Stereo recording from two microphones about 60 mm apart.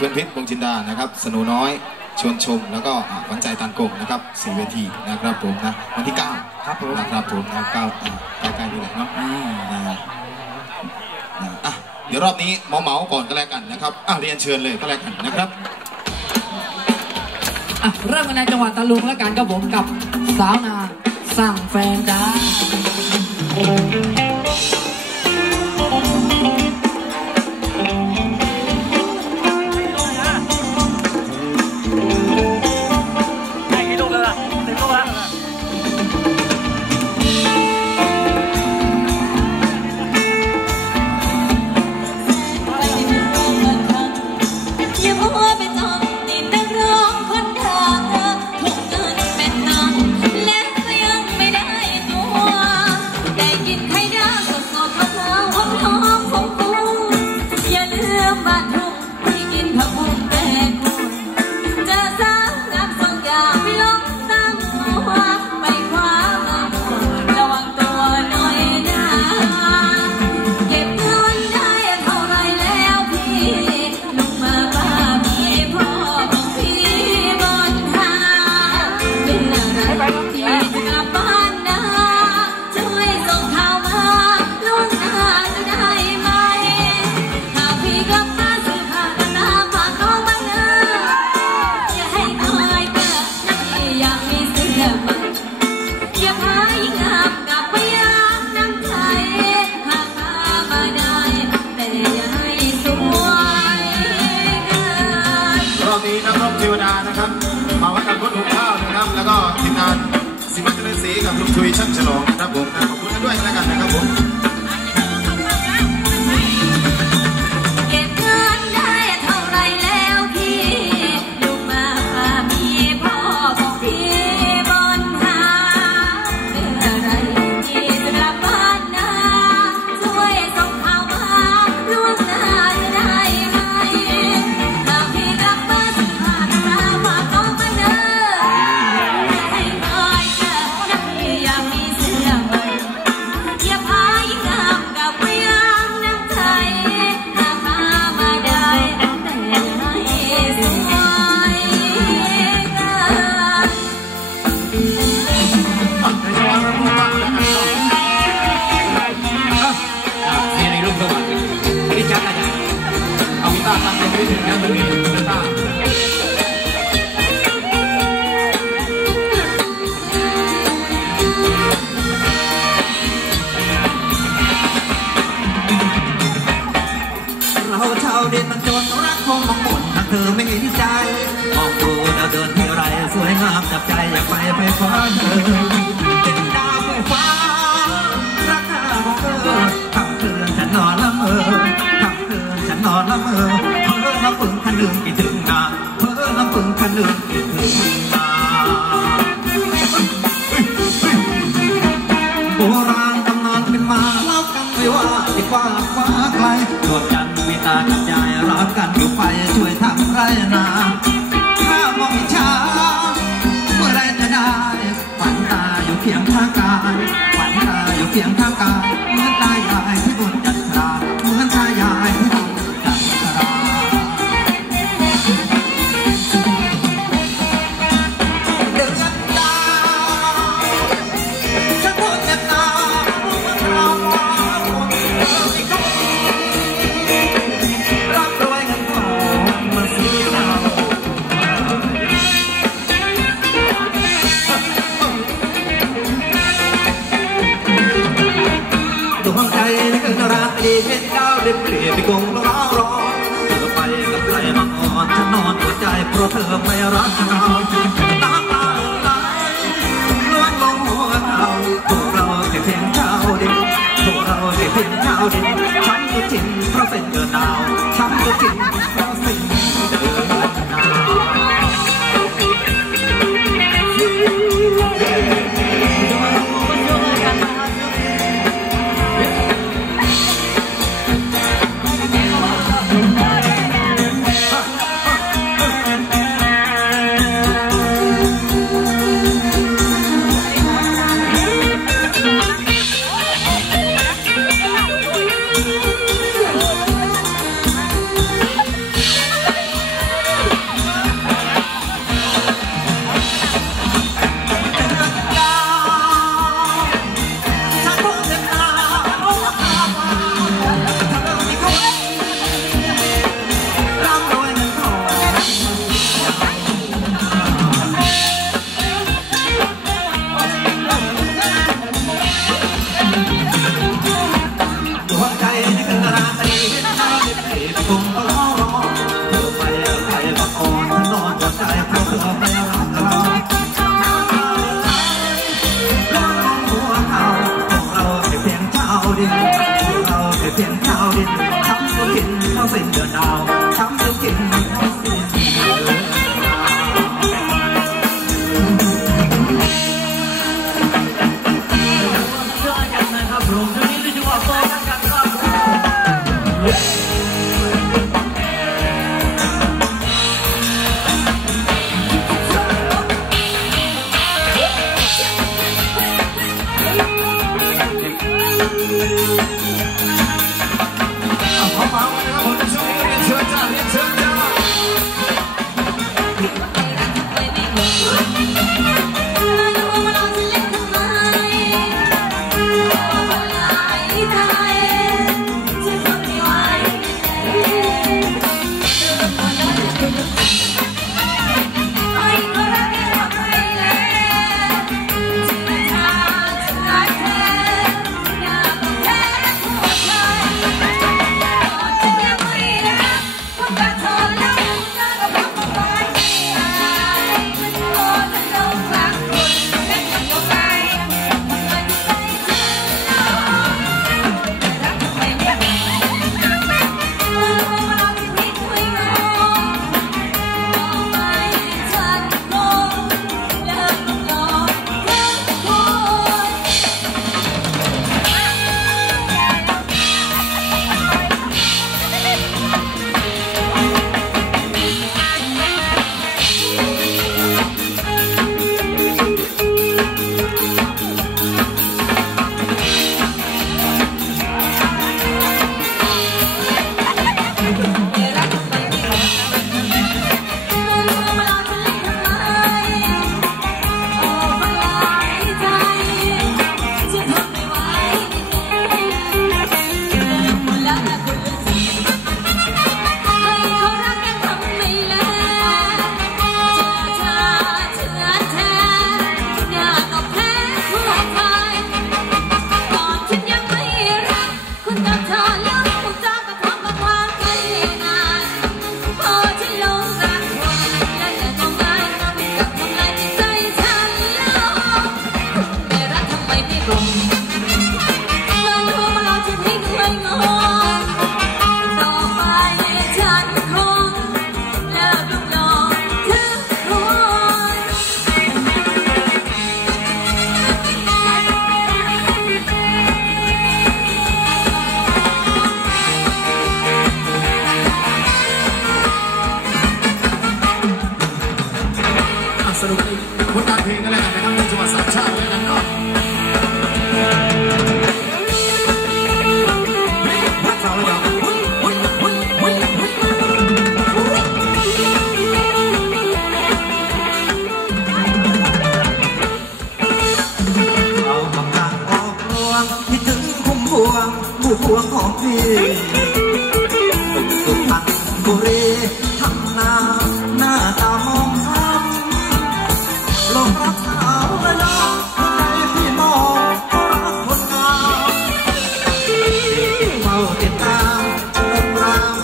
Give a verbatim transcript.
เพื่อนเพชรวงจินดานะครับสโนน้อยชวนชมแล้วก็ขวัญใจตันกงนะครับสี่เวทีนะครับผมนะวันที่เก้าครับผมนะครับผมนะเก้าใกล้ๆนี่แหละเนาะอ่ะเดี๋ยวรอบนี้เมาเมาก่อนก็แล้วกันนะครับอ่ะเรียนเชิญเลยก็แล้วกันนะครับอ่ะเริ่มกันในจังหวัดตะลุงแล้วกันครับผมกับสาวนาสั่งแฟนจ้ากับลุงทุยช่างฉลองนะครับผมขอบคุณกันด้วยแล้วกันนะครับผมเก็บเงินได้เท่าไรแล้วพี่ลูกมามีพ่อของพี่บนหาเมื่อไรที่จะกลับบ้านนาช่วยส่งข่าวมาล่วงหน้าจะได้ไหมหากพี่กลับบ้านผ่านตาฝากน้องมาเนอให้คอยเจออยากมีเสื้อใหม่อย่าพายงามกับพยางน้ำใจหาพามาได้แต่ให้สวยกันนี่ในรูปสวัสดิ์ไม่ได้จัดอะไรเอาวิตาตั้งเป็นวิธีการเป็นวิธีการตั้งเราชาวเด่นมันจนรักคงมองหมดถ้าเธอไม่เห็นใจมองดูดาวเดินที่ไรสวยงามจับใจอยากไปไปคว้าเธอเป็นดาวผู้ฟ้ารักหน้าของเธอทำคืนฉันนอนละเมอทำคืนฉันนอนละเมอเพ้อน้ำปึงคันลืมคิดถึงนาเพ้อน้ำปึงคันลืมคิดถึงนาโบราณตำนานเป็นมาเล่ากันไว้ว่าที่ฟ้าฟ้าไกลดวงจันทร์มีตากับยายรักกันอยู่ไปช่วยทำไรนาข้ามองอิจฉาเมื่อไรจะได้ฝันตาอยู่เพียงท่ากายฝันตาอยู่เพียงท่ากายเหมือนตายายที่บนจันทราเหมือนตายายที่บนจันทราเดือนดาวฉันทนจะตาเรารับรวยเงินทองมาซื้อเราดวงใจเกินราตรีเห็นดาวเด่นเปลี่ยนไปกงร้าวร้อนเธอไปกับใครมาอ่อนฉันนอนหัวใจเพราะเธอไม่รักเราตาตาไหลล้วนลงหัวเราพวกเราแค่เพียงเช้าเด็กพวกเราแค่เพียงเช้าเด็กช้ำตัวจริงเพราะเป็นเดินดาวช้ำตัวจริงเพราะสิ่งเดินดาว ติดตามเรื่องราว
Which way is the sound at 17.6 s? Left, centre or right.
Right.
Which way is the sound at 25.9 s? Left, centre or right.
Right.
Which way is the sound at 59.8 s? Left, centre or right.
Left.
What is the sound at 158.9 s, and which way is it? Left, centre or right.
Music, right.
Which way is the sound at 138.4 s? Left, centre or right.
Left.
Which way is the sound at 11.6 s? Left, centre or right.
Right.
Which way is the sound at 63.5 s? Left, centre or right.
Left.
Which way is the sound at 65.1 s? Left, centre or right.
Left.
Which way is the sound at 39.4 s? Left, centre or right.
Centre.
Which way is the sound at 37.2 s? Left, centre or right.
Centre.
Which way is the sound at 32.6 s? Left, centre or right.
Centre.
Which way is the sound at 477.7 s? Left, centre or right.
Right.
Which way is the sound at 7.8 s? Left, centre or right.
Right.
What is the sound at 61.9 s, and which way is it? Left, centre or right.
Music, left.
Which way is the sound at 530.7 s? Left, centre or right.
Left.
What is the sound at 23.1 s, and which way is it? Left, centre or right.
Music, right.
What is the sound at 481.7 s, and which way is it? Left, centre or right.
Music, right.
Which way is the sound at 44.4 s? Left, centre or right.
Centre.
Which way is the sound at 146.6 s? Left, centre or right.
Left.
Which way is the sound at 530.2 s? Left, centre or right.
Left.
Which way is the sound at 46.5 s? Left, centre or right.
Centre.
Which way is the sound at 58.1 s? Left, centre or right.
Left.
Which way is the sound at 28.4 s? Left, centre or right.
Right.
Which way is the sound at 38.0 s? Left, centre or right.
Right.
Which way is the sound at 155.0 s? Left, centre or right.
Left.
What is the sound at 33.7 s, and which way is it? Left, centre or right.
Music, right.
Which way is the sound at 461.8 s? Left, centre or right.
Right.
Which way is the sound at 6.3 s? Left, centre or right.
Left.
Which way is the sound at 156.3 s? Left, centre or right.
Left.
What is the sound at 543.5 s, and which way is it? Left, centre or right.
Music, left.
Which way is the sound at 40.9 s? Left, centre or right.
Left.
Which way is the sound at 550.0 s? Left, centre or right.
Right.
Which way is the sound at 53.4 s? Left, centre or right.
Left.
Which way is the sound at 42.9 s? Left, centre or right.
Left.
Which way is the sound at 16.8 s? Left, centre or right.
Right.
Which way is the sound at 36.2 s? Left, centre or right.
Centre.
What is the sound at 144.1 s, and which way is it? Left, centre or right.
Music, centre.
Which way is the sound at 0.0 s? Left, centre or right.
Right.